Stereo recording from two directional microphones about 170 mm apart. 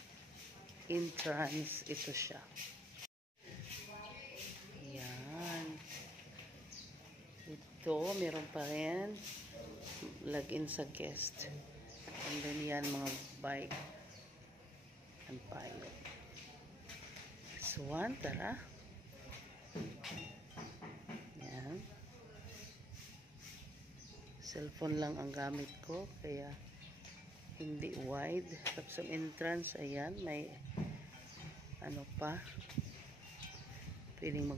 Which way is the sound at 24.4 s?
20° right (ahead or behind).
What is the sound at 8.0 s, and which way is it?
Speech, centre (ahead or behind).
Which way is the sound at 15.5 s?
20° right (ahead or behind).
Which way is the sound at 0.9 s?
15° right (ahead or behind).